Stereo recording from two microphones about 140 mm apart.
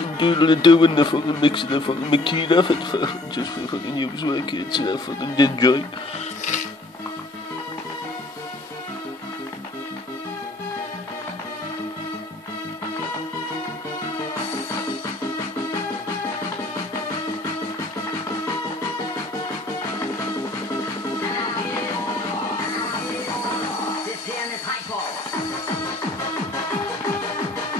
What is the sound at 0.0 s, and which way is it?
Speech, 35° left (ahead or behind).